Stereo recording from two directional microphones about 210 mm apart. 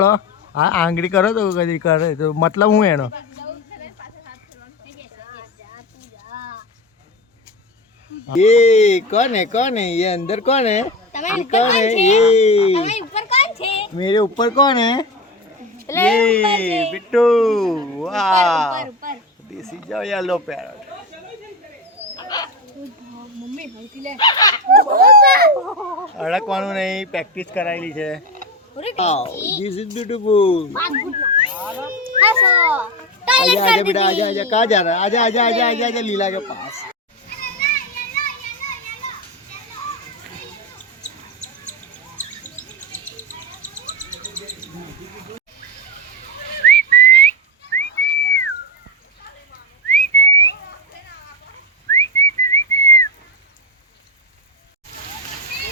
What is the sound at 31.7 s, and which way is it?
A child's voice, 10° right (ahead or behind).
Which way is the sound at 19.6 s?
Centre (ahead or behind).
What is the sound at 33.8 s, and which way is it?
Speech, 30° left (ahead or behind).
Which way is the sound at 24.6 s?
45° right (ahead or behind).